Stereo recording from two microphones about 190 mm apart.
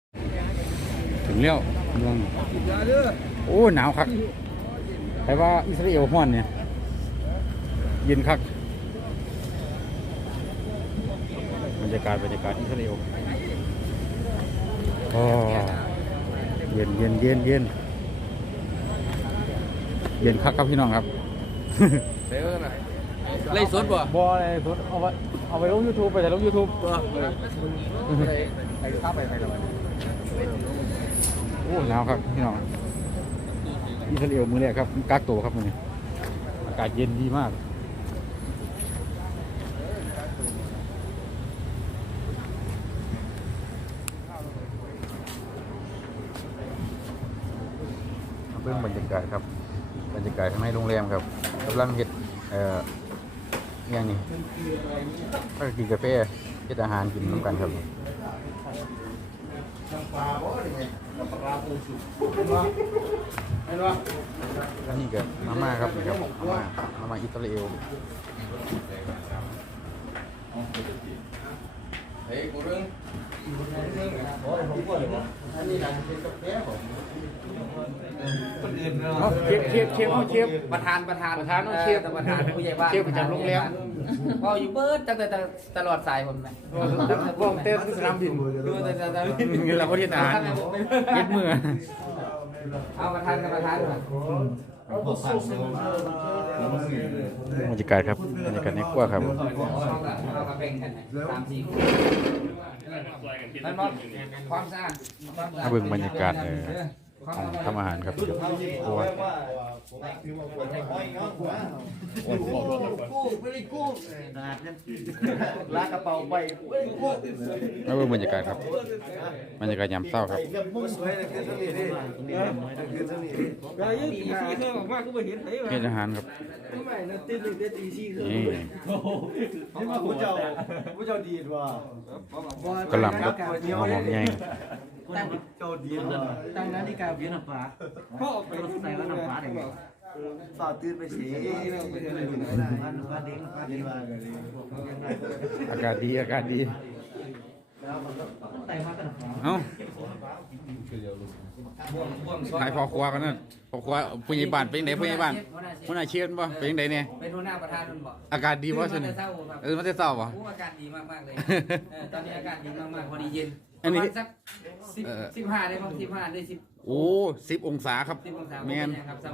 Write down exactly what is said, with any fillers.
ถึงแล้วเมืองโอ้หนาวคักใครว่าอิสราเอลฮ้อนเนี่ยเย็นคักบรรยากาศบรรยากาศอิสราเอลโอ้เย็นเย็นเย็นเย็นเย็นคักครับพี่น้องครับเดี๋ยวนะไล่สดบ่บ่ไล่สดเอาไว้เอาไปลงยูทูบไปแต่ลงยูทูบบ่ไอ้ข้าไปไปแล้วโอ้หนาวครับพี่น้องอิสราเอลมือแรกครับกักตัวครับมื้อนี้อากาศเย็นดีมากเบื้องบรรยากาศครับบรรยากาศข้างในโรงแรมครับกำลังเฮ็ดเอ่ออย่างนี้ก็กินกาแฟเฮ็ดอาหารกินน้ำกันครับอันนี้ก็มาม่าครับครับมาม่ามาม่าอิสราเอลเฮ้ยกูเรื่องเรื่องนะโอ้ยผมก็เลยว่าอันนี้นะเป็นกาแฟผมคนอื่นเนาะเชฟเชฟเชฟเชฟประธานประธานประธานเชฟประธานผู้ใหญ่บ้านเชฟประจำโรงแรมพออยู่เบิร์ดตั้งแต่ตลอดสายผมไหมวงเต้นสนามบินดูแต่แต่เงินเราก็ที่นานเย็ดมือเอาประธานกับประธานบรรยากาศครับบรรยากาศในครัวครับถ้าเบิ่งบรรยากาศของทำอาหารครับครัวลากระเป๋าไปถ้าเบิ่งบรรยากาศครับบรรยากาศยามเช้าครับเฮ็ดอาหารครับนี่กระหล่ำครับหอมใหญ่ตั้งโจทย์ดีเลยตั้งนาฬิกาเวียนน้ำฟ้าพ่อออกไปรถใส่แล้วน้ำฟ้าได้ฝ่าตื่นไปสีอากาศดีอากาศดีเอ้านายพอครัวกันนั่นพอครัวผู้ใหญ่บ้านเป็นยังไงผู้ใหญ่บ้านผู้นายเชียร์ป่ะเป็นยังไงเนี่ยเป็นหัวหน้าประธานป่ะอากาศดีป่ะใช่ไหมเออมันจะเศร้าป่ะอากาศดีมากๆเลยตอนนี้อากาศดีมากๆพอดีเย็นอันนี้สักสิบสิบห้าได้บ้างสิบห้าได้สิบโอ้สิบองศาครับแมน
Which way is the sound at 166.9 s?
10° left (ahead or behind).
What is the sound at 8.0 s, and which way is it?
Speech, 10° left (ahead or behind).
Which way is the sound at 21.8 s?
15° left (ahead or behind).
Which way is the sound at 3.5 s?
15° left (ahead or behind).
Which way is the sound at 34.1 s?
5° left (ahead or behind).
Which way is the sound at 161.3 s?
Centre (ahead or behind).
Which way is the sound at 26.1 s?
10° right (ahead or behind).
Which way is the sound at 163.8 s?
10° left (ahead or behind).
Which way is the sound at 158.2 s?
Centre (ahead or behind).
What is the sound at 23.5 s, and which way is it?
Speech, centre (ahead or behind).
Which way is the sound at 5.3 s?
15° left (ahead or behind).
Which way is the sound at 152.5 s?
10° left (ahead or behind).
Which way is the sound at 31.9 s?
Centre (ahead or behind).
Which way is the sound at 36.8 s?
Centre (ahead or behind).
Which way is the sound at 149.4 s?
Centre (ahead or behind).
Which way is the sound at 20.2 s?
20° left (ahead or behind).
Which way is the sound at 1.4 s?
5° left (ahead or behind).